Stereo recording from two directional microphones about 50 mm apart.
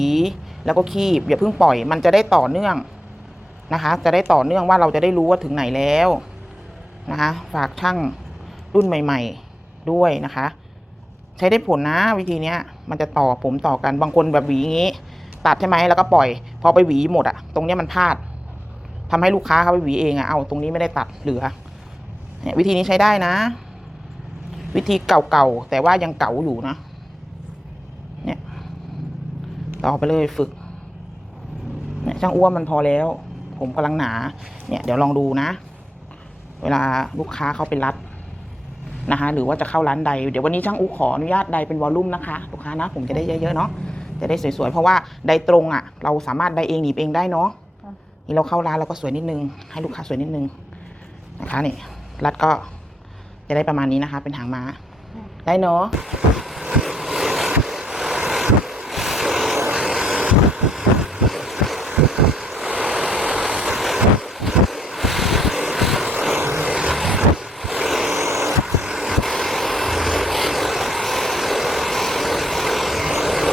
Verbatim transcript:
แล้วก็คีบอย่าเพิ่งปล่อยมันจะได้ต่อเนื่องนะคะจะได้ต่อเนื่องว่าเราจะได้รู้ว่าถึงไหนแล้วนะคะฝากช่างรุ่นใหม่ๆด้วยนะคะใช้ได้ผลนะวิธีนี้มันจะต่อผมต่อกันบางคนแบบหวีอย่างนี้ตัดใช่ไหมแล้วก็ปล่อยพอไปหวีหมดอะตรงนี้มันพลาดทำให้ลูกค้าเขาไปหวีเองอะเอาตรงนี้ไม่ได้ตัดเหลือเนี่ยวิธีนี้ใช้ได้นะวิธีเก่าๆแต่ว่ายังเก่าอยู่นะเนี่ยต่อไปเลยฝึกเนี่ยช่างอ้วนมันพอแล้วผมกำลังหนาเนี่ยเดี๋ยวลองดูนะเวลาลูกค้าเขาไปรัดนะคะหรือว่าจะเข้าร้านใดเดี๋ยววันนี้ช่างอู้ขออนุญาตใดเป็นวอลลุ่มนะคะลูกค้านะผมจะได้เยอะๆเนาะจะได้สวยๆเพราะว่าใดตรงอ่ะเราสามารถใดเองหนีบเองได้เนาะนี่เราเข้าร้านเราก็สวยนิดนึงให้ลูกค้าสวยนิดนึงนะคะนี่รัดก็จะได้ประมาณนี้นะคะเป็นหางม้าได้เนาะ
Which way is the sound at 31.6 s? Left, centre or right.
Centre.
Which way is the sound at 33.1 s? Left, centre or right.
Centre.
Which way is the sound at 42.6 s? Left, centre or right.
Left.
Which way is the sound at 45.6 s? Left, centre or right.
Centre.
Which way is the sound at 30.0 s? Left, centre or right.
Centre.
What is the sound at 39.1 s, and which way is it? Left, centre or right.
Speech, left.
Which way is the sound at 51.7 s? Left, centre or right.
Centre.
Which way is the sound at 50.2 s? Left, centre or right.
Left.